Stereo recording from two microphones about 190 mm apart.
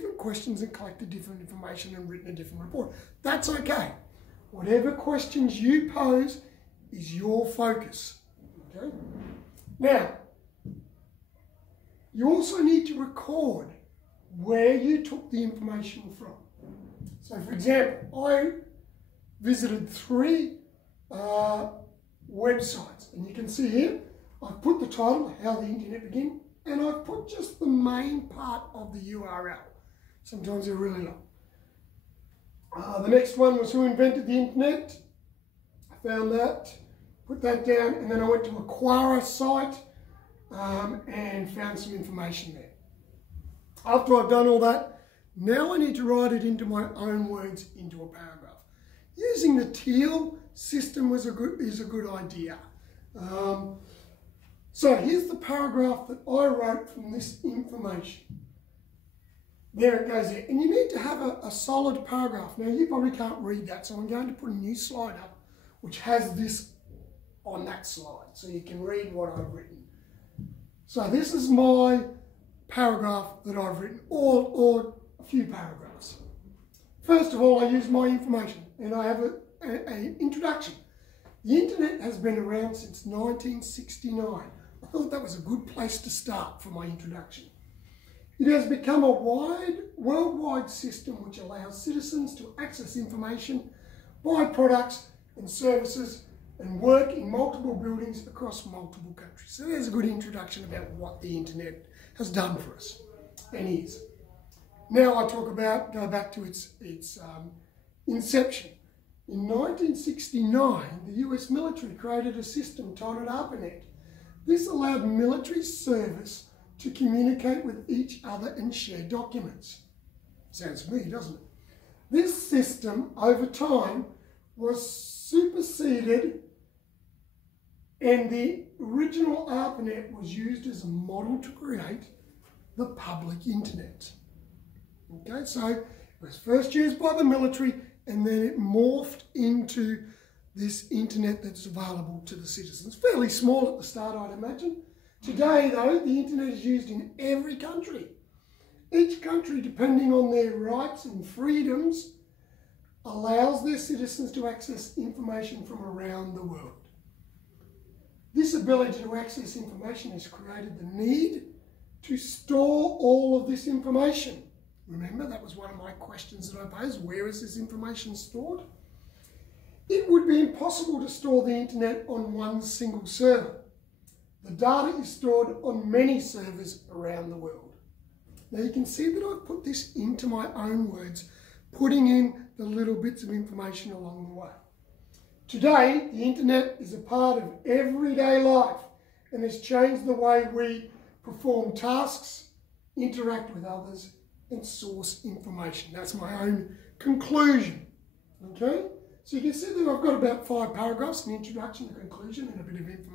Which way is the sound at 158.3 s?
Centre (ahead or behind).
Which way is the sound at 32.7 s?
Centre (ahead or behind).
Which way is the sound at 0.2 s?
15° left (ahead or behind).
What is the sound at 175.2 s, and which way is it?
Speech, 5° left (ahead or behind).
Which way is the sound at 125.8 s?
5° left (ahead or behind).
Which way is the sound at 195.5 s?
15° left (ahead or behind).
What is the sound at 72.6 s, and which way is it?
Speech, 10° left (ahead or behind).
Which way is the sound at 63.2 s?
15° left (ahead or behind).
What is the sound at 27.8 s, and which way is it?
Speech, 10° left (ahead or behind).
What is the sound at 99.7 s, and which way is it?
A woman's voice, 10° left (ahead or behind).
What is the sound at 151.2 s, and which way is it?
Speech, 5° left (ahead or behind).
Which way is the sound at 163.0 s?
5° left (ahead or behind).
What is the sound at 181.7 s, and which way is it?
Speech, 5° left (ahead or behind).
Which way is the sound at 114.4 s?
15° left (ahead or behind).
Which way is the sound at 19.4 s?
10° left (ahead or behind).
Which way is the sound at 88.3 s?
5° left (ahead or behind).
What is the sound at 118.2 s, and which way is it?
A woman's voice, 20° left (ahead or behind).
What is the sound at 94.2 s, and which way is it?
A woman's voice, 5° left (ahead or behind).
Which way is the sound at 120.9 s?
10° left (ahead or behind).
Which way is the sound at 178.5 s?
5° left (ahead or behind).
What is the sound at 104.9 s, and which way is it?
Speech, 5° left (ahead or behind).